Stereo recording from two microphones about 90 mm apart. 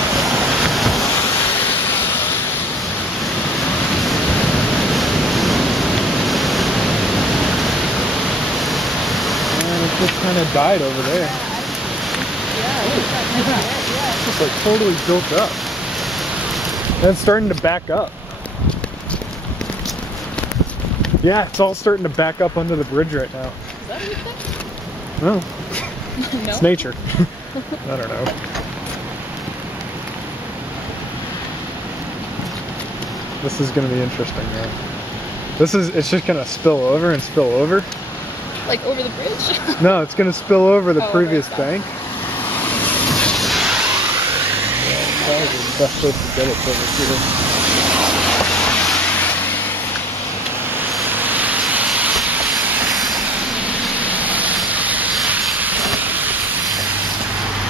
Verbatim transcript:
Just kind of died over there. Yeah, yeah. It's just like totally built up. And it's starting to back up. Yeah, it's all starting to back up under the bridge right now. Is that a good thing? No. No? It's nature. I don't know. This is going to be interesting, man. This is, it's just going to spill over and spill over. Like over the bridge? No, it's going to spill over the oh, previous bank. Yeah, that was the best place to get it over here.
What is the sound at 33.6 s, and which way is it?
Speech, 10° left (ahead or behind).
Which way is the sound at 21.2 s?
45° left (ahead or behind).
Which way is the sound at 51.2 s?
20° right (ahead or behind).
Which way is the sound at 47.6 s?
15° right (ahead or behind).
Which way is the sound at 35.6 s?
5° left (ahead or behind).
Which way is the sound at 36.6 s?
20° left (ahead or behind).